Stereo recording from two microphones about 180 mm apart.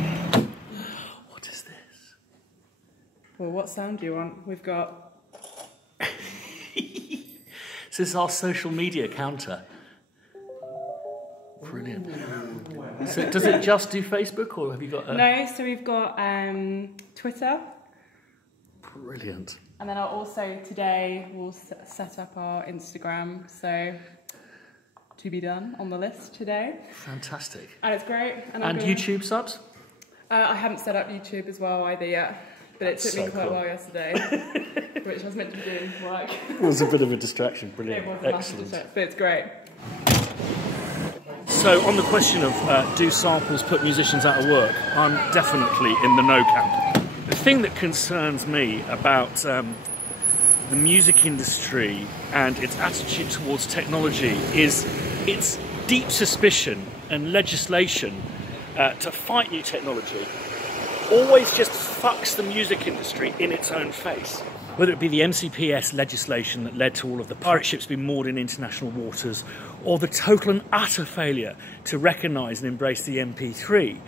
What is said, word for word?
What is this? Well, what sound do you want? We've got... So this is our social media counter. Brilliant. So does it just do Facebook, or have you got... A... No, so we've got um, Twitter. Brilliant. And then I'll also, today, we'll set up our Instagram, so to be done on the list today. Fantastic. And it's great. And, and gonna... YouTube subs? Uh, I haven't set up YouTube as well either yet, but That's it took so me quite cool. a while yesterday, which I was meant to be doing work. It was a bit of a distraction, brilliant. It was a massive distraction, but it's great. So on the question of uh, do samples put musicians out of work, I'm definitely in the no camp. The thing that concerns me about um, the music industry and its attitude towards technology is its deep suspicion and legislation uh, to fight new technology always just fucks the music industry in its own face. Whether it be the M C P S legislation that led to all of the pirate ships being moored in international waters, or the total and utter failure to recognise and embrace the M P three,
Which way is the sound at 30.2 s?
60° left (ahead or behind).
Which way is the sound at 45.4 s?
10° left (ahead or behind).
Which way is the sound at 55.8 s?
Centre (ahead or behind).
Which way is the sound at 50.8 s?
10° left (ahead or behind).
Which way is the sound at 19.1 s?
20° left (ahead or behind).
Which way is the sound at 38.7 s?
70° left (ahead or behind).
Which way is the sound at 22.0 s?
65° left (ahead or behind).